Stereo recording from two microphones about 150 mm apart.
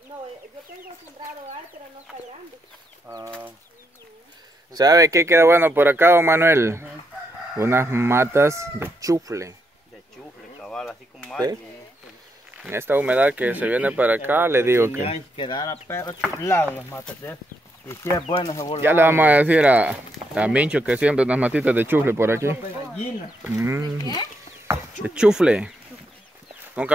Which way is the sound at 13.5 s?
10° right (ahead or behind).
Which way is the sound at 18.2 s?
35° left (ahead or behind).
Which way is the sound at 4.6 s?
25° right (ahead or behind).